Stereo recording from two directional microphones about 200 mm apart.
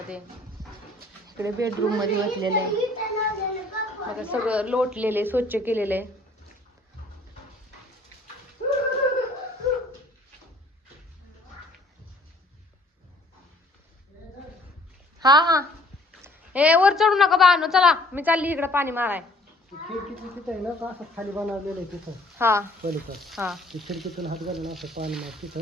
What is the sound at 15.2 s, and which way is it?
A woman's voice, 20° right (ahead or behind).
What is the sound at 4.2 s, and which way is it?
A woman's voice, 5° right (ahead or behind).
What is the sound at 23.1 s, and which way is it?
Frying, centre (ahead or behind).